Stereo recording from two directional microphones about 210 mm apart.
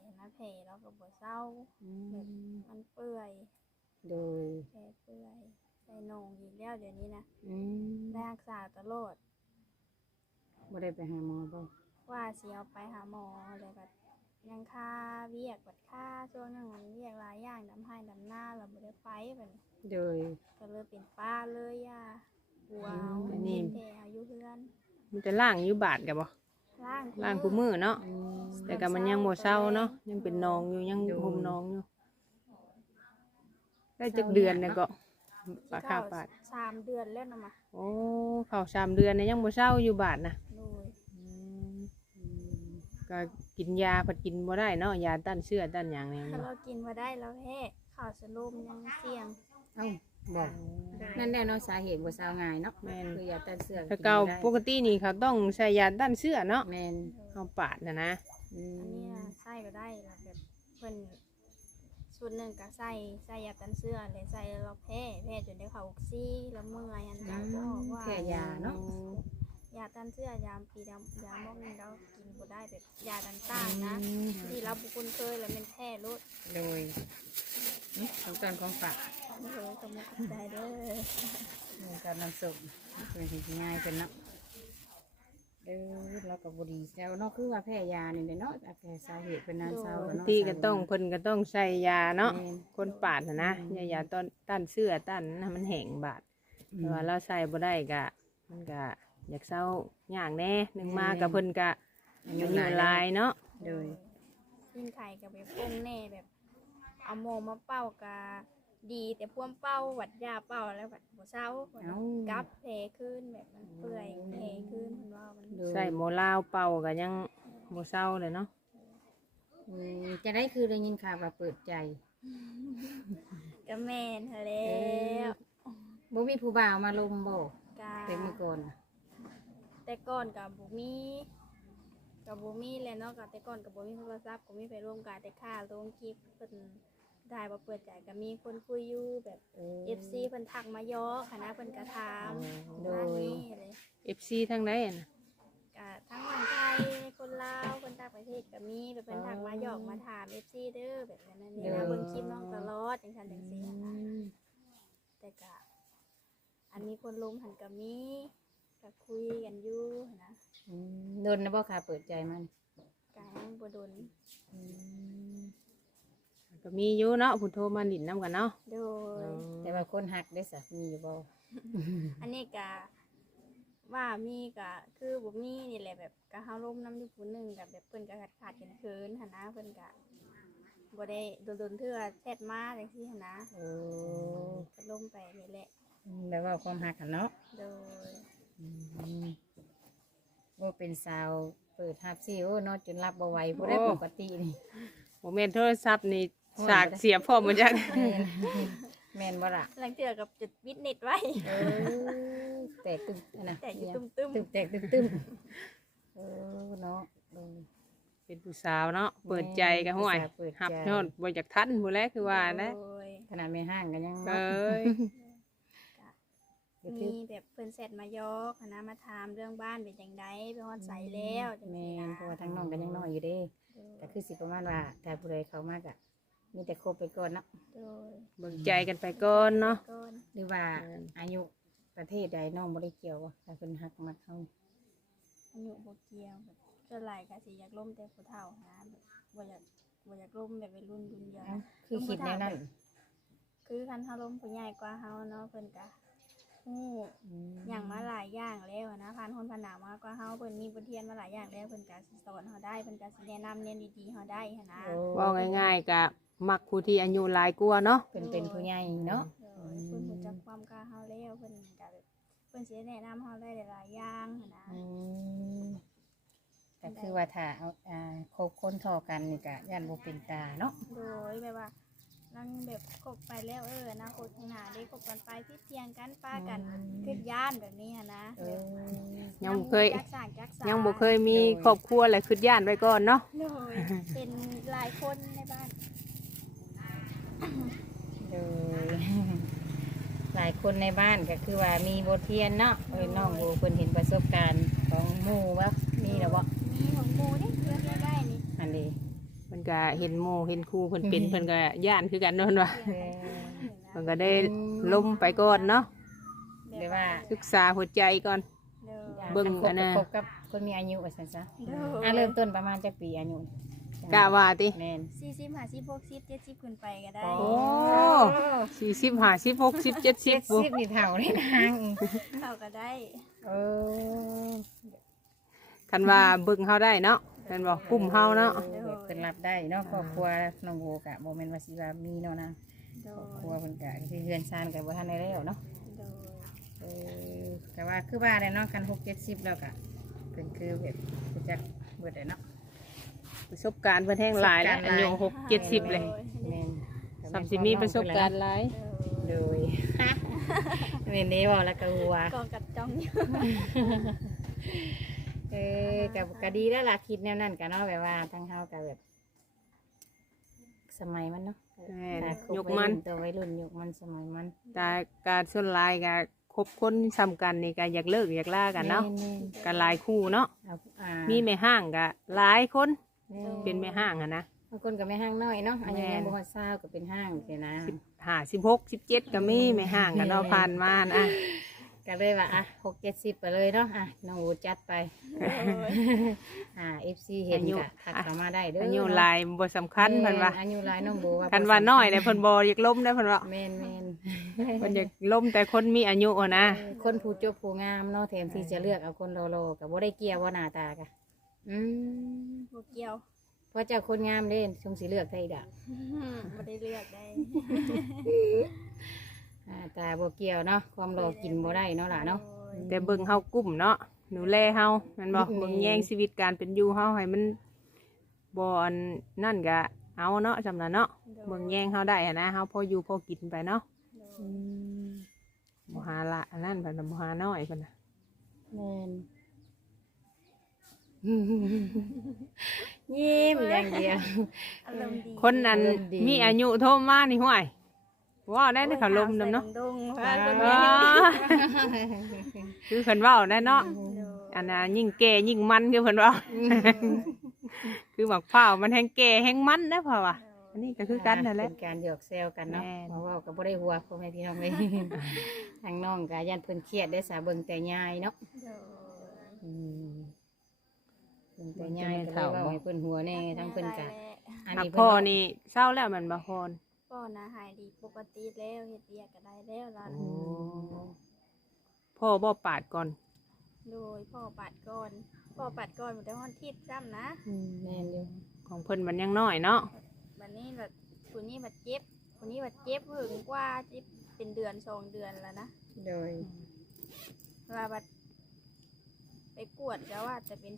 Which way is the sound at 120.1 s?
50° right (ahead or behind).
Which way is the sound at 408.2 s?
35° right (ahead or behind).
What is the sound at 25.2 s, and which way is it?
A woman's voice, 5° left (ahead or behind).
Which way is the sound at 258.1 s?
40° right (ahead or behind).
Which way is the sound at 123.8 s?
Centre (ahead or behind).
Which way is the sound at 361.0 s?
35° right (ahead or behind).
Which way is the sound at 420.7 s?
10° left (ahead or behind).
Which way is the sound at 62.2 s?
Centre (ahead or behind).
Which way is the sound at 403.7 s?
35° right (ahead or behind).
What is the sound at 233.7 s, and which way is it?
Speech, 45° right (ahead or behind).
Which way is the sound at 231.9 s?
50° right (ahead or behind).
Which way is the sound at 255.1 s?
15° left (ahead or behind).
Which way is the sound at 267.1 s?
40° right (ahead or behind).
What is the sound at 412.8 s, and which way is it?
Speech, 10° left (ahead or behind).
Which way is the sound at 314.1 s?
15° left (ahead or behind).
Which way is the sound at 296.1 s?
40° right (ahead or behind).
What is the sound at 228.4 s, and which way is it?
Speech, centre (ahead or behind).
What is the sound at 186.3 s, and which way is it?
Speech, 40° right (ahead or behind).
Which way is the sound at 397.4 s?
35° right (ahead or behind).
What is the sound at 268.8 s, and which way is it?
Speech, 45° right (ahead or behind).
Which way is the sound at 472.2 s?
10° left (ahead or behind).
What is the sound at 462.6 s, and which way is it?
Speech, 40° right (ahead or behind).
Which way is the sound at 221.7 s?
45° right (ahead or behind).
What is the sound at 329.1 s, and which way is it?
Speech, 40° right (ahead or behind).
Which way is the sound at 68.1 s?
50° right (ahead or behind).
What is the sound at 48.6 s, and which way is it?
A woman's voice, 35° left (ahead or behind).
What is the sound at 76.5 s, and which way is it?
Speech, 50° right (ahead or behind).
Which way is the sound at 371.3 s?
10° left (ahead or behind).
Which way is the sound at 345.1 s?
Centre (ahead or behind).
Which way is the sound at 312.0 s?
35° right (ahead or behind).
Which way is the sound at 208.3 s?
Centre (ahead or behind).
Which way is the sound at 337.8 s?
50° right (ahead or behind).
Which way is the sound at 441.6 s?
35° right (ahead or behind).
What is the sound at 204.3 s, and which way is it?
Speech, 40° right (ahead or behind).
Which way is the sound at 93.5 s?
5° left (ahead or behind).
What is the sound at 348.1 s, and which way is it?
Speech, 25° left (ahead or behind).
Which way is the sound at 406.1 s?
5° left (ahead or behind).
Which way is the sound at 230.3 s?
50° right (ahead or behind).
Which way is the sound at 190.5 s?
45° right (ahead or behind).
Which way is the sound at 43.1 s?
5° left (ahead or behind).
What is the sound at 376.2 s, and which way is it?
A woman's voice, 40° right (ahead or behind).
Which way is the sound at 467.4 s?
Centre (ahead or behind).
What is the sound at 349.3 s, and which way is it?
Speech, 40° right (ahead or behind).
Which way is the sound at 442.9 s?
10° left (ahead or behind).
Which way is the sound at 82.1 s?
55° right (ahead or behind).